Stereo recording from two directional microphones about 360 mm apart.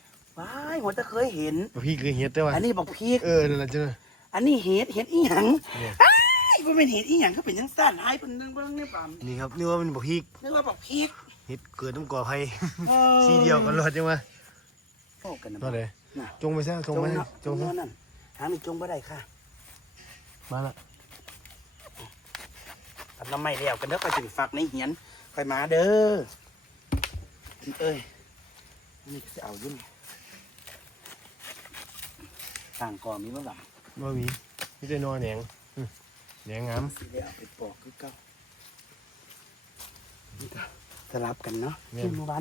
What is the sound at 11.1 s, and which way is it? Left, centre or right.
Speech, centre.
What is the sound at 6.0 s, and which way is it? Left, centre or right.
Speech, left.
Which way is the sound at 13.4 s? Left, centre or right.
Centre.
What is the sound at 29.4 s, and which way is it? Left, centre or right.
Speech, centre.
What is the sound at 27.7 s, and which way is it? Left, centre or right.
Speech, left.